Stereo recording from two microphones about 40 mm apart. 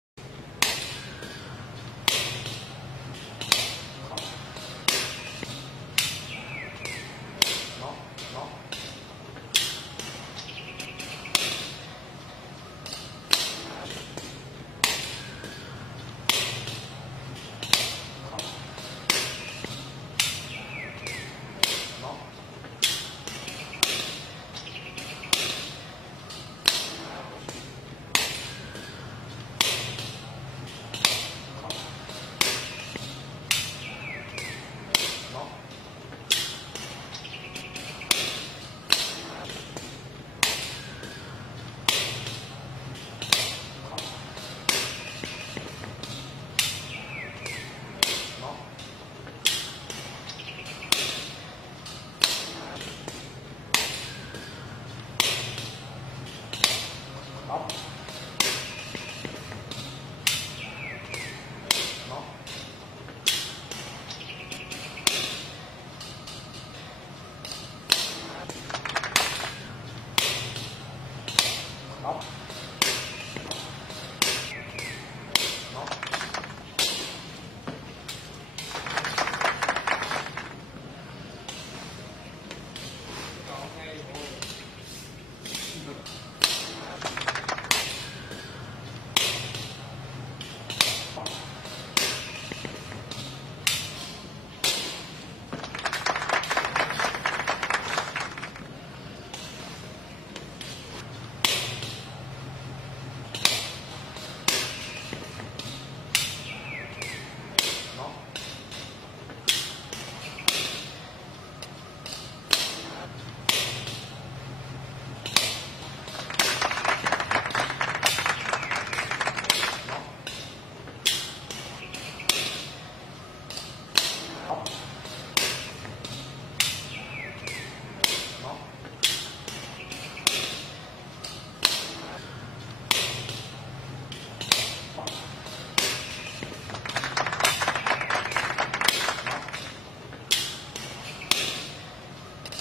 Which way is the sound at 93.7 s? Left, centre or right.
Centre.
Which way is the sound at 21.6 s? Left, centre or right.
Centre.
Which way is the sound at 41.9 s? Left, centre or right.
Centre.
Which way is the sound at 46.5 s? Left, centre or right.
Centre.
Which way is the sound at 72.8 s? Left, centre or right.
Centre.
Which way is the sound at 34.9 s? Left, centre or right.
Centre.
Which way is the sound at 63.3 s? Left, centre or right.
Centre.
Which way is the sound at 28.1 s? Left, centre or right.
Centre.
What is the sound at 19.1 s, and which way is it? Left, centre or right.
Chop, left.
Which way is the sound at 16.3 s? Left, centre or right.
Centre.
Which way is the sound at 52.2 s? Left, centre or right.
Centre.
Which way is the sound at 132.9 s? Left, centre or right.
Centre.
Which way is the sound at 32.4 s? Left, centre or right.
Centre.